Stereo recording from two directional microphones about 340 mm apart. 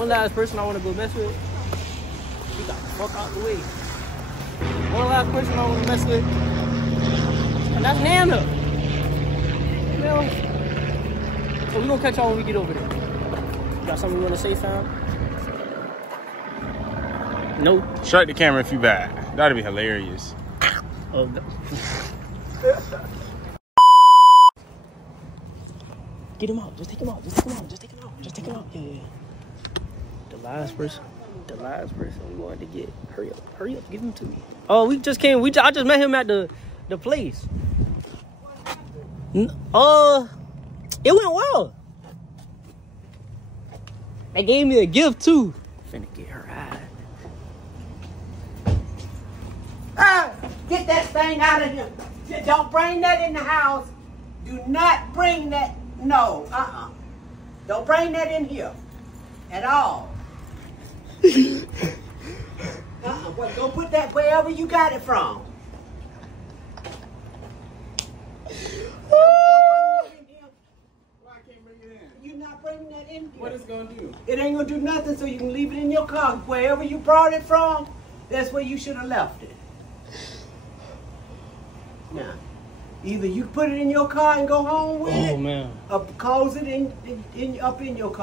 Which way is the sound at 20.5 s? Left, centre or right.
Right.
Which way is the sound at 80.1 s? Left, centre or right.
Centre.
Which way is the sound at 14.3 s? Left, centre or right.
Centre.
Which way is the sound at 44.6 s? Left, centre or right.
Centre.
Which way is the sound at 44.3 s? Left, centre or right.
Centre.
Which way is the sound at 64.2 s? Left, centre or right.
Centre.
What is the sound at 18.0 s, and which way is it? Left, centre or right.
Speech, centre.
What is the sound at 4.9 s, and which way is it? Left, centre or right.
Speech, centre.